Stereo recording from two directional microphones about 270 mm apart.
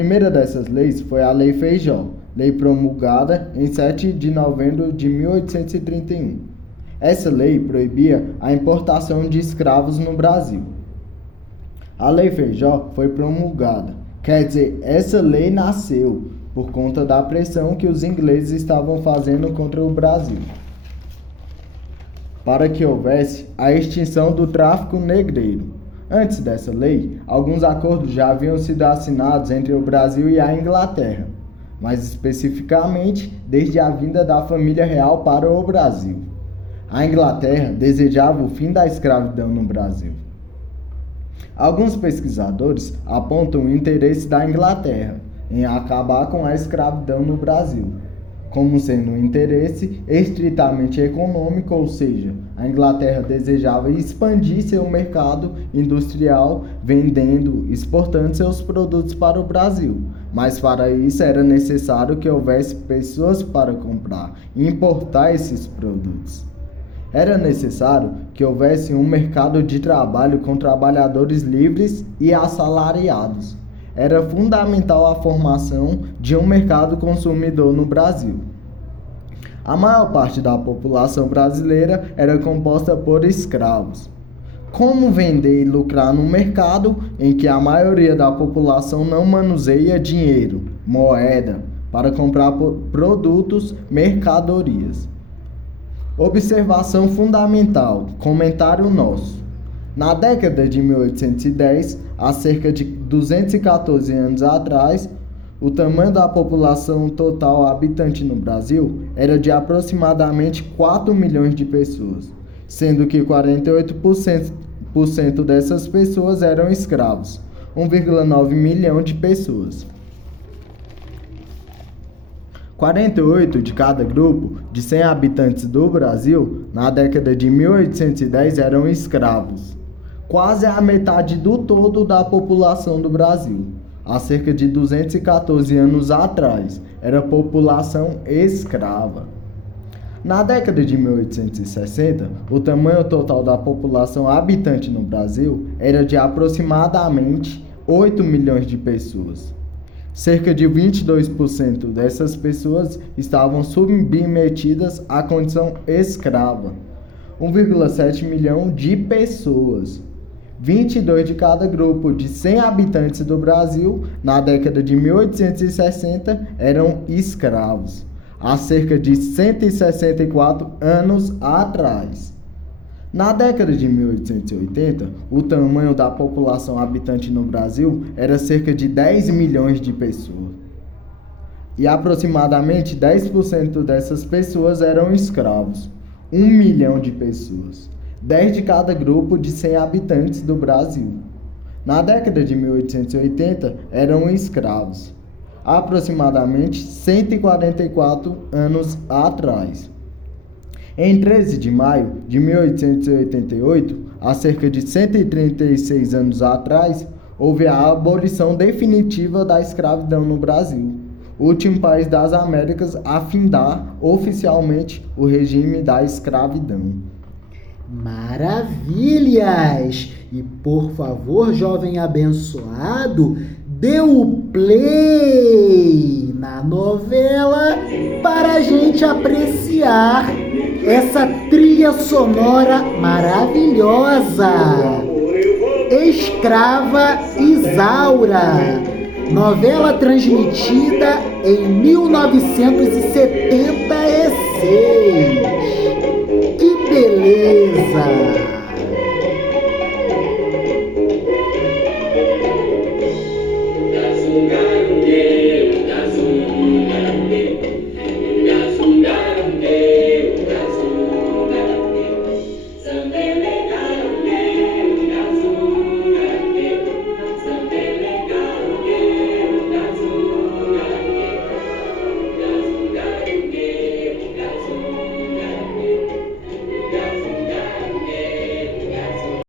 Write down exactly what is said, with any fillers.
A primeira dessas leis foi a Lei Feijó, lei promulgada em sete de novembro de mil oitocentos e trinta e um. Essa lei proibia a importação de escravos no Brasil. A Lei Feijó foi promulgada, quer dizer, essa lei nasceu por conta da pressão que os ingleses estavam fazendo contra o Brasil, para que houvesse a extinção do tráfico negreiro. Antes dessa lei, alguns acordos já haviam sido assinados entre o Brasil e a Inglaterra, mais especificamente desde a vinda da família real para o Brasil. A Inglaterra desejava o fim da escravidão no Brasil. Alguns pesquisadores apontam o interesse da Inglaterra em acabar com a escravidão no Brasil, como sendo um interesse estritamente econômico, ou seja, a Inglaterra desejava expandir seu mercado industrial, vendendo, exportando seus produtos para o Brasil. Mas para isso era necessário que houvesse pessoas para comprar e importar esses produtos. Era necessário que houvesse um mercado de trabalho com trabalhadores livres e assalariados. Era fundamental a formação de um mercado consumidor no Brasil. A maior parte da população brasileira era composta por escravos. Como vender e lucrar num mercado em que a maioria da população não manuseia dinheiro, moeda, para comprar produtos, mercadorias? Observação fundamental, comentário nosso. Na década de mil oitocentos e dez, há cerca de duzentos e quatorze anos atrás, o tamanho da população total habitante no Brasil era de aproximadamente quatro milhões de pessoas, sendo que quarenta e oito por cento dessas pessoas eram escravos, um vírgula nove milhão de pessoas. quarenta e oito de cada grupo de cem habitantes do Brasil, na década de mil oitocentos e dez, eram escravos. Quase a metade do todo da população do Brasil, há cerca de duzentos e quatorze anos atrás, era população escrava. Na década de mil oitocentos e sessenta, o tamanho total da população habitante no Brasil era de aproximadamente oito milhões de pessoas. Cerca de vinte e dois por cento dessas pessoas estavam submetidas à condição escrava. um vírgula sete milhão de pessoas. vinte e dois de cada grupo de cem habitantes do Brasil, na década de mil oitocentos e sessenta, eram escravos, há cerca de cento e sessenta e quatro anos atrás. Na década de mil oitocentos e oitenta, o tamanho da população habitante no Brasil era cerca de dez milhões de pessoas. E aproximadamente dez por cento dessas pessoas eram escravos, um milhão de pessoas, dez de cada grupo de cem habitantes do Brasil. Na década de mil oitocentos e oitenta, eram escravos, aproximadamente cento e quarenta e quatro anos atrás. Em treze de maio de mil oitocentos e oitenta e oito, há cerca de cento e trinta e seis anos atrás, houve a abolição definitiva da escravidão no Brasil, o último país das Américas a findar oficialmente o regime da escravidão. Maravilhas! E por favor, jovem abençoado, dê o play na novela para a gente apreciar essa trilha sonora maravilhosa. Escrava Isaura, novela transmitida em mil novecentos e setenta e seis. Que beleza!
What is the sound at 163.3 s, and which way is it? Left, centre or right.
Speech, left.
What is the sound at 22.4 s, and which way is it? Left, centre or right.
Speech, left.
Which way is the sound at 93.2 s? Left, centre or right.
Left.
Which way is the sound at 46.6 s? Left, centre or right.
Left.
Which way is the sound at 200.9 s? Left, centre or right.
Left.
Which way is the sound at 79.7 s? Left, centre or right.
Left.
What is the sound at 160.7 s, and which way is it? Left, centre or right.
Speech, left.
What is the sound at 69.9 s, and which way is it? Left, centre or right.
A man's voice, left.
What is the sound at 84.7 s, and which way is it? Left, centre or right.
A man's voice, left.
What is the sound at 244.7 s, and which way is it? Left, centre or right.
A woman's voice, centre.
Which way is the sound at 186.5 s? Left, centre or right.
Left.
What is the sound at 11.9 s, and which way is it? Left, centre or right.
A man's voice, left.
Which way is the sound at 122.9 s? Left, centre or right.
Left.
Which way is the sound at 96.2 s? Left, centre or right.
Left.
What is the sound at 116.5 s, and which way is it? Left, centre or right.
Speech, left.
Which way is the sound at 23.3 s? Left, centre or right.
Left.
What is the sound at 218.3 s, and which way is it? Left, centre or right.
Speech, centre.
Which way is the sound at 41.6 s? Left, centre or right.
Left.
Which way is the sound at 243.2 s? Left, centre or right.
Centre.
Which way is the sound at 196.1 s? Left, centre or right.
Left.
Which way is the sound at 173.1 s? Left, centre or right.
Left.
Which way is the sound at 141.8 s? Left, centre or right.
Left.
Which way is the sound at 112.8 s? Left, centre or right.
Left.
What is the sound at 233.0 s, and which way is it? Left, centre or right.
A woman's voice, centre.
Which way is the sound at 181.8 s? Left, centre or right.
Left.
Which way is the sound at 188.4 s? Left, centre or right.
Left.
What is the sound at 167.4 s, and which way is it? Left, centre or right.
Speech, left.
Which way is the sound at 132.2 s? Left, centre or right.
Left.